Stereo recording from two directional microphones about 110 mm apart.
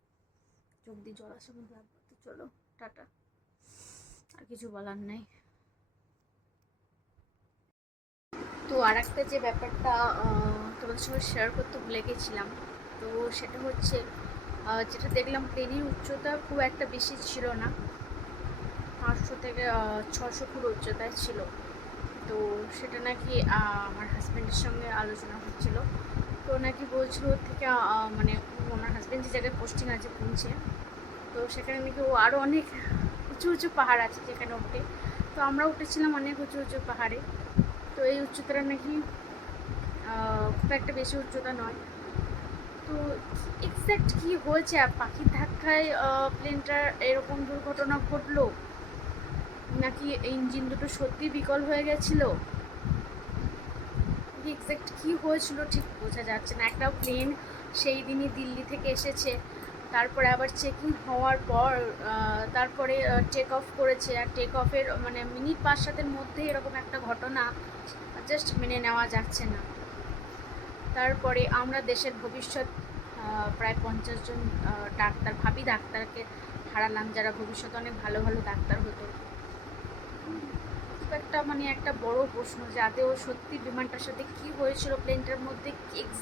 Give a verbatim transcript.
চোখ দিয়ে জল আসা মতো লাগবে। তো চলো টাটা, আর কিছু বলার নেই। তো আর একটা যে ব্যাপারটা তোমাদের সঙ্গে শেয়ার করতে ভুলে গেছিলাম, তো সেটা হচ্ছে যেটা দেখলাম প্লেনের উচ্চতা খুব একটা বেশি ছিল না, পাঁচশো থেকে ছশো ফুট উচ্চতায় ছিল। তো সেটা নাকি আমার হাজব্যান্ডের সঙ্গে আলোচনা হচ্ছিল, তো নাকি বলছিল ওর থেকে মানে আমার হাজব্যান্ড যে জায়গায় পোস্টিং আছে পুঞ্চে, তো সেখানে নাকি ও আরও অনেক উঁচু উঁচু পাহাড় আছে যেখানে ওঠে। তো আমরা উঠেছিলাম অনেক উঁচু উঁচু পাহাড়ে, তো এই উচ্চতাটা নাকি খুব একটা বেশি উচ্চতা নয়। তো এক্স্যাক্ট কী হয়েছে, পাখির ধাক্কায় প্লেনটার এরকম দুর্ঘটনা ঘটলো, নাকি ইঞ্জিন দুটো সত্যি বিকল হয়ে গেছিলো, এক্স্যাক্ট কী হয়েছিল ঠিক বোঝা যাচ্ছে না। একটা প্লেন সেই দিনই দিল্লি থেকে এসেছে, তারপরে আবার চেকিং হওয়ার পর তারপরে টেক অফ করেছে, আর টেক অফের মানে মিনিট পাঁচ সাতের মধ্যে এরকম একটা ঘটনা জাস্ট মেনে নেওয়া যাচ্ছে না। তারপরে আমরা দেশের ভবিষ্যৎ প্রায় পঞ্চাশ জন ডাক্তার ভাবি ডাক্তারকে হারালাম, যারা ভবিষ্যতে অনেক ভালো ভালো ডাক্তার হতো। একটা মানে একটা বড় প্রশ্ন যে আদৌ সত্যি বিমানটার সাথে কী হয়েছিল, প্লেনটার মধ্যে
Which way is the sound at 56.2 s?
15° left (ahead or behind).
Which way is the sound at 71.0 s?
15° left (ahead or behind).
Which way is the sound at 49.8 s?
15° left (ahead or behind).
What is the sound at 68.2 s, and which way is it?
Speech, 15° left (ahead or behind).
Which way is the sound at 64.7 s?
15° left (ahead or behind).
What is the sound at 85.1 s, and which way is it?
Speech, 10° left (ahead or behind).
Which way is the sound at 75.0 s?
15° left (ahead or behind).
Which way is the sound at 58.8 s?
15° left (ahead or behind).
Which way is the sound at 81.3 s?
15° left (ahead or behind).